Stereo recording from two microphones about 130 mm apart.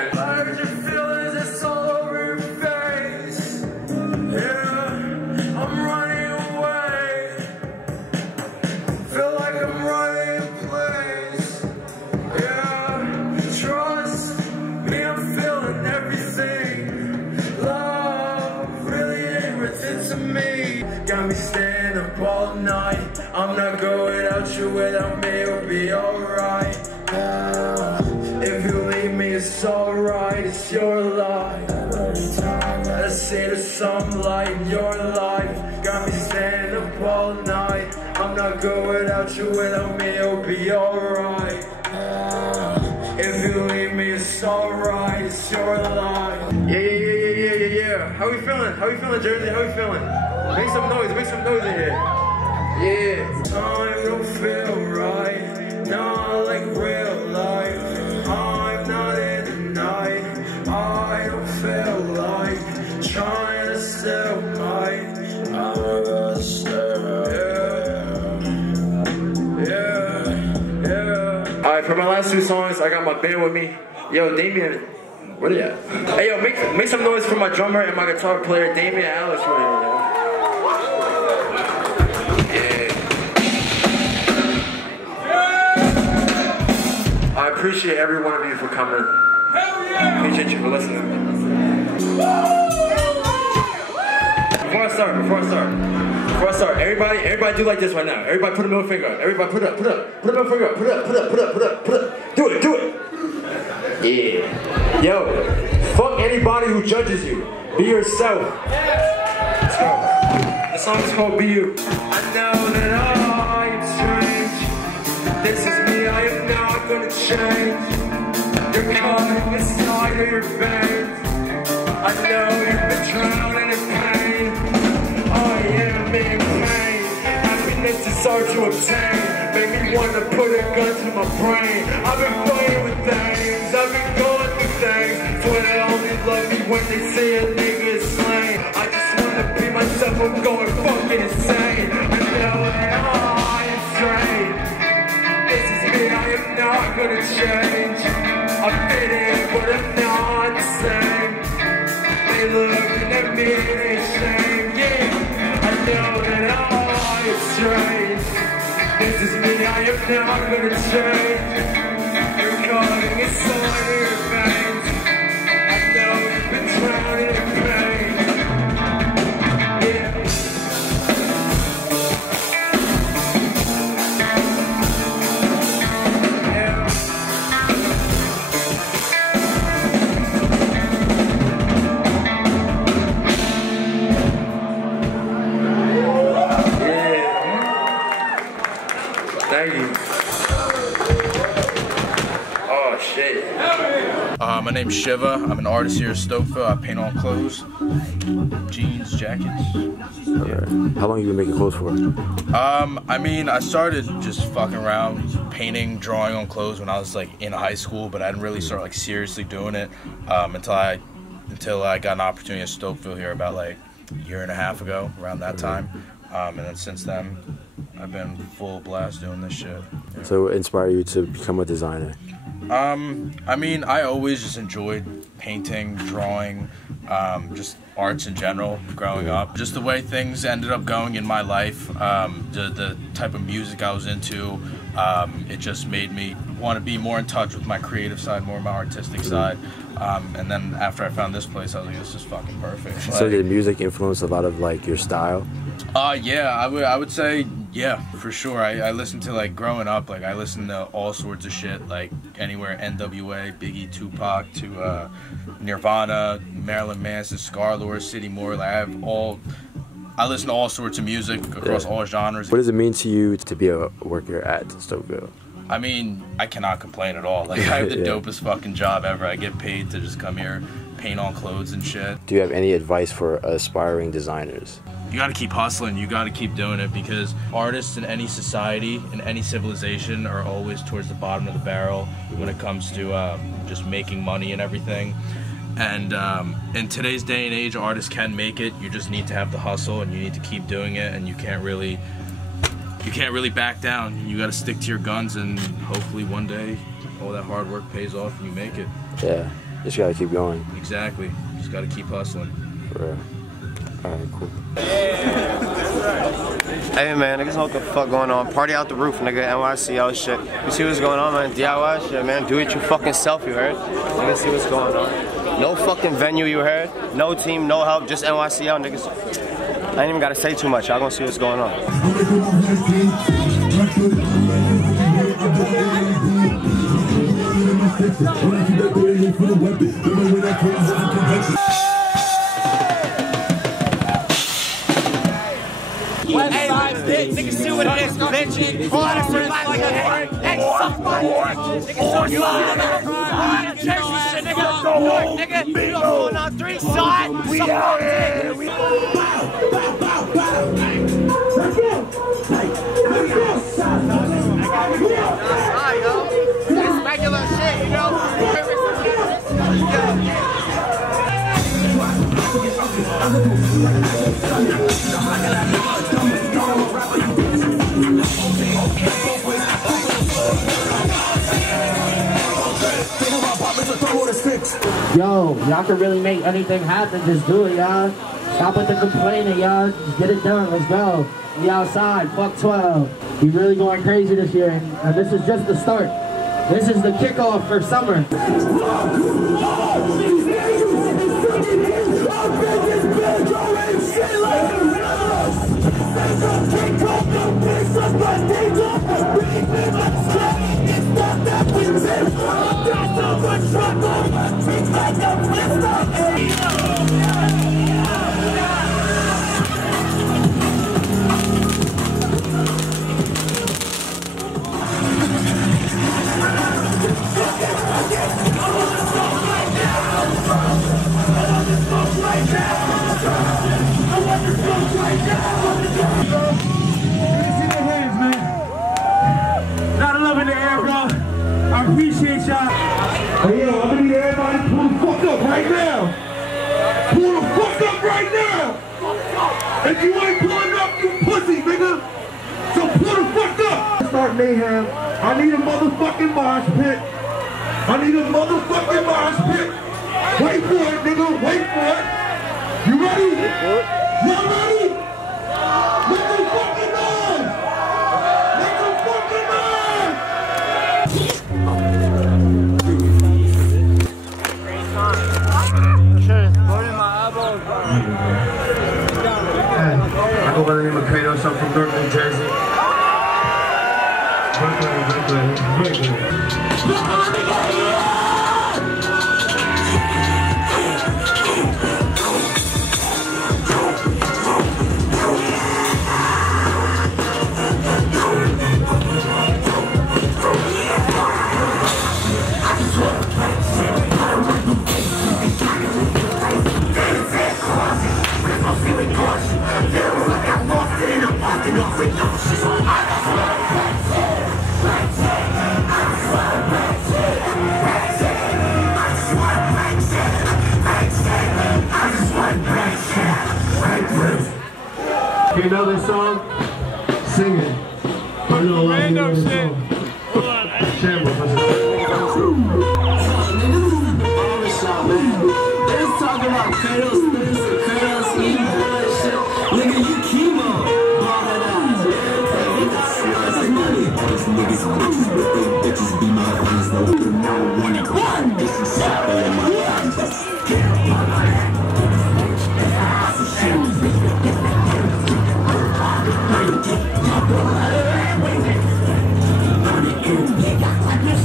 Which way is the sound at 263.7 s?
20° left (ahead or behind).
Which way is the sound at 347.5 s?
20° right (ahead or behind).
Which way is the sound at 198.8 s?
Centre (ahead or behind).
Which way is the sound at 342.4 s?
15° right (ahead or behind).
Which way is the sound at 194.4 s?
Centre (ahead or behind).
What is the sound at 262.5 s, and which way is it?
Speech, 25° left (ahead or behind).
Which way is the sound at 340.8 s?
15° left (ahead or behind).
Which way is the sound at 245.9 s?
5° right (ahead or behind).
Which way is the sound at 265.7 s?
10° right (ahead or behind).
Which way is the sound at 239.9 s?
Centre (ahead or behind).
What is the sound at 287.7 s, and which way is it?
A man's voice, 5° right (ahead or behind).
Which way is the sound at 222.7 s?
5° right (ahead or behind).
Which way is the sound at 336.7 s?
25° left (ahead or behind).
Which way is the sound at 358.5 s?
15° right (ahead or behind).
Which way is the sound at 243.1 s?
15° left (ahead or behind).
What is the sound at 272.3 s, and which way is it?
Speech, 15° left (ahead or behind).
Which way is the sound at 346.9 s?
5° right (ahead or behind).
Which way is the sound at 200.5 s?
20° left (ahead or behind).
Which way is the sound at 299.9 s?
5° left (ahead or behind).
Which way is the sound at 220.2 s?
20° left (ahead or behind).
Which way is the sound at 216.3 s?
5° right (ahead or behind).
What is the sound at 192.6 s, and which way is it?
A man's voice, 15° right (ahead or behind).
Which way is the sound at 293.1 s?
Centre (ahead or behind).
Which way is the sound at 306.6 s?
5° right (ahead or behind).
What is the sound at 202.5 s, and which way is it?
Speech, 5° right (ahead or behind).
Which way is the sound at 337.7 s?
Centre (ahead or behind).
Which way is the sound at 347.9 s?
10° right (ahead or behind).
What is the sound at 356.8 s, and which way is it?
Music, 10° left (ahead or behind).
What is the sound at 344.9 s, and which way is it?
Speech, 20° right (ahead or behind).